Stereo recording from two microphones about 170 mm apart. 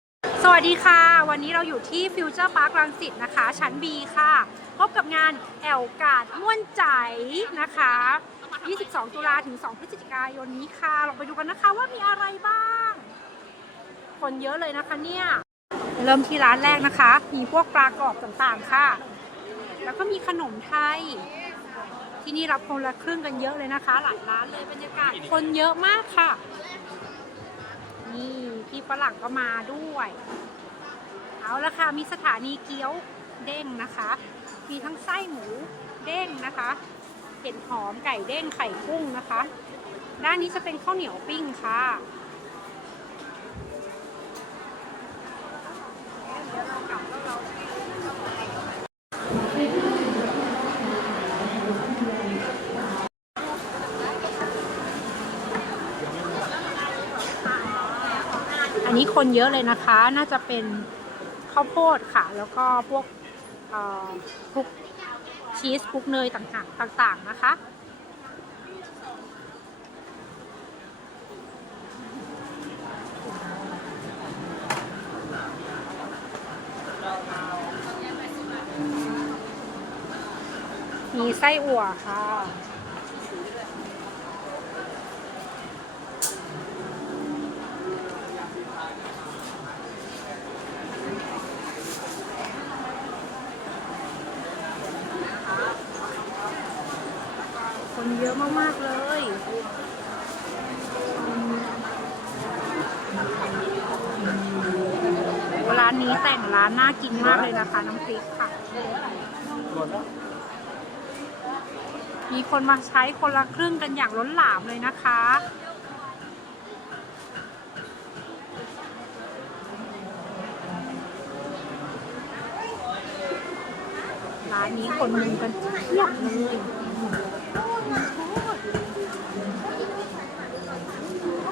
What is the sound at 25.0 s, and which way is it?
Speech, 60° left (ahead or behind).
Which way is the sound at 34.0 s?
20° right (ahead or behind).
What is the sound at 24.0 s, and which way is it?
Speech, 40° left (ahead or behind).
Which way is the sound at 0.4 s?
5° left (ahead or behind).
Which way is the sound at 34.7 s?
5° right (ahead or behind).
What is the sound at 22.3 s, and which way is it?
A woman's voice, 5° right (ahead or behind).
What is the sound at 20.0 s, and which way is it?
A woman's voice, 5° right (ahead or behind).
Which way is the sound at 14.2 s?
10° left (ahead or behind).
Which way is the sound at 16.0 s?
10° right (ahead or behind).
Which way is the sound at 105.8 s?
15° left (ahead or behind).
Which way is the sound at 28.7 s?
10° left (ahead or behind).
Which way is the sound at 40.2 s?
5° right (ahead or behind).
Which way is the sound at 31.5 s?
10° left (ahead or behind).